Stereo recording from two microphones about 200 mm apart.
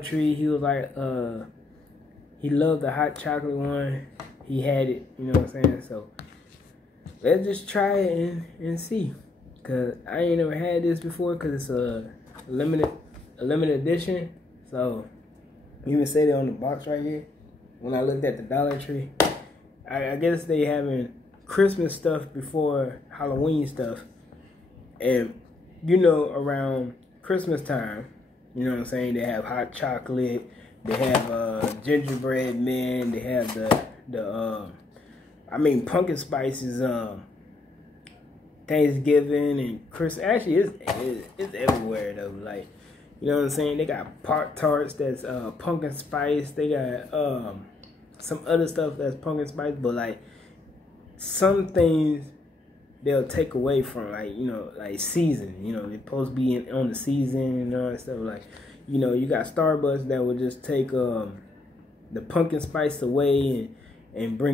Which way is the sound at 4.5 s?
5° left (ahead or behind).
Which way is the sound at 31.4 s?
5° left (ahead or behind).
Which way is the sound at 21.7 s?
10° left (ahead or behind).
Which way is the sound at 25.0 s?
5° left (ahead or behind).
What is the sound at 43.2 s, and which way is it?
Speech, centre (ahead or behind).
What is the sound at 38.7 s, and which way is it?
Speech, 5° left (ahead or behind).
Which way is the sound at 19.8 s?
5° left (ahead or behind).